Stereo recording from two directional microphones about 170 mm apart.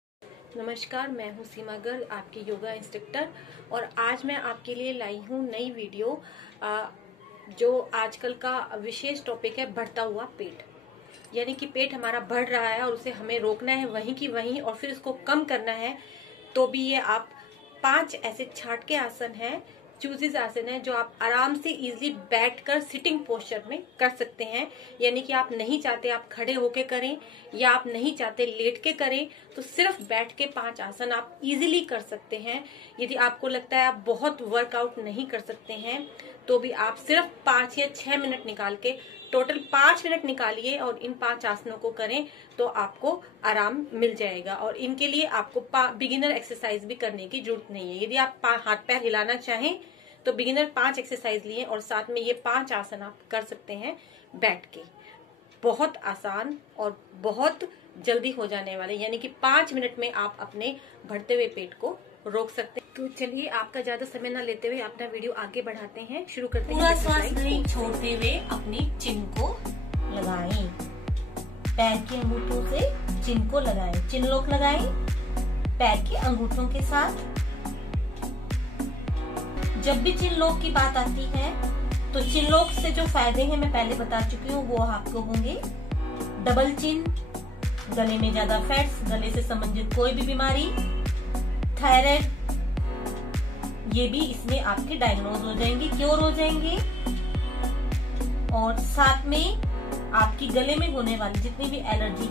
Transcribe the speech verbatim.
नमस्कार, मैं हूं सीमा गर्ग, आपकी योगा इंस्ट्रक्टर। और आज मैं आपके लिए लाई हूं नई वीडियो, जो आजकल का विशेष टॉपिक है, बढ़ता हुआ पेट। यानी कि पेट हमारा बढ़ रहा है और उसे हमें रोकना है वहीं की वहीं, और फिर उसको कम करना है। तो भी ये आप पांच ऐसे छाट के आसन हैं, चूजेस आसन है, जो आप आराम से इजीली बैठकर सिटिंग पोस्चर में कर सकते हैं। यानी कि आप नहीं चाहते आप खड़े होके करें या आप नहीं चाहते लेट के करें, तो सिर्फ बैठ के पांच आसन आप इजीली कर सकते हैं। यदि आपको लगता है आप बहुत वर्कआउट नहीं कर सकते हैं, तो भी आप सिर्फ पांच या छह मिनट निकाल के, टोटल पांच मिनट निकालिए और इन पांच आसनों को करें, तो आपको आराम मिल जाएगा। और इनके लिए आपको बिगिनर एक्सरसाइज भी करने की जरूरत नहीं है। यदि आप हाथ पैर हिलाना चाहें तो बिगिनर पांच एक्सरसाइज लिए और साथ में ये पांच आसन आप कर सकते हैं बैठ के। बहुत आसान और बहुत जल्दी हो जाने वाले, यानी कि पांच मिनट में आप अपने बढ़ते हुए पेट को रोक सकते हैं। तो चलिए, आपका ज्यादा समय न लेते हुए अपना वीडियो आगे बढ़ाते हैं, शुरू करते हैं। पूरा श्वास नहीं छोड़ते हुए अपनी चिन को लगाएं, पैर के अंगूठों से चिन को लगाएं, चिन लॉक लगाएं पैर के अंगूठों के साथ। जब भी चिन लॉक की बात आती है तो चिन लॉक से जो फायदे हैं मैं पहले बता चुकी हूँ, वो आपको होंगे डबल चिन, गले में ज्यादा फैट्स, गले से संबंधित कोई भी बीमारी, थायराइड, ये भी इसमें आपके डायग्नोज हो जाएंगे, क्योर हो जाएंगे। और साथ में आपकी गले में होने वाली जितनी भी एलर्जी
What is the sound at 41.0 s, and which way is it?
A woman's voice, 25° right (ahead or behind).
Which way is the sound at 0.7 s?
25° right (ahead or behind).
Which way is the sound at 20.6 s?
25° right (ahead or behind).